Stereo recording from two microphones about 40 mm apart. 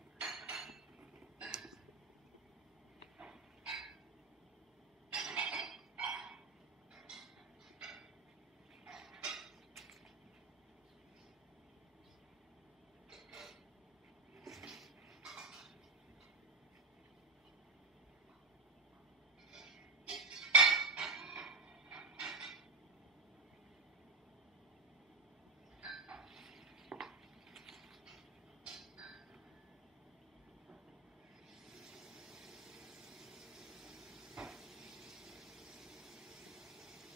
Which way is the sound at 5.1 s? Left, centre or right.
Centre.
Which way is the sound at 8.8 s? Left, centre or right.
Centre.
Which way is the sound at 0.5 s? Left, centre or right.
Centre.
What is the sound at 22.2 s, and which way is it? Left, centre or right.
Mechanisms, centre.